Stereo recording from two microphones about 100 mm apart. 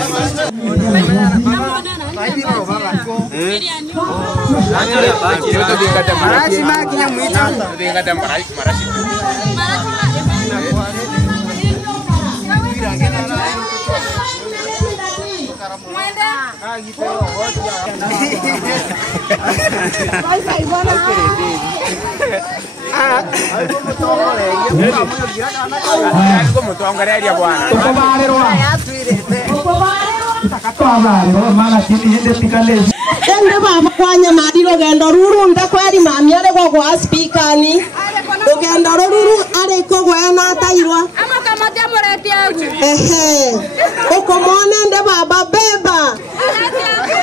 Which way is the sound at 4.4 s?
5° right (ahead or behind).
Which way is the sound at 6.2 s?
30° left (ahead or behind).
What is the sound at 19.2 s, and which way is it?
Speech, 30° left (ahead or behind).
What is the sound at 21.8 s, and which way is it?
Speech, 15° right (ahead or behind).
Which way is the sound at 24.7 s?
35° left (ahead or behind).